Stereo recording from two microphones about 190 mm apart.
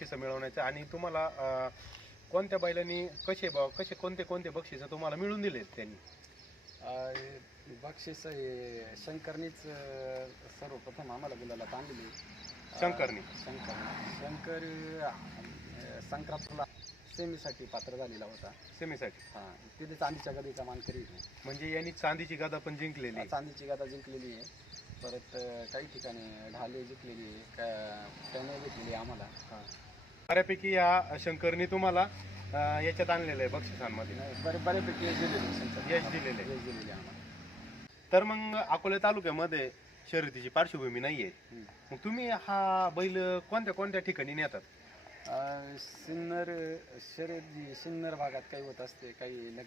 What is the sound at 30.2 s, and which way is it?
Speech, 10° left (ahead or behind).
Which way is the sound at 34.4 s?
15° right (ahead or behind).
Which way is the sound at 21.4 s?
5° left (ahead or behind).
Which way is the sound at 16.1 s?
15° right (ahead or behind).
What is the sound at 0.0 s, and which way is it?
Speech, 5° left (ahead or behind).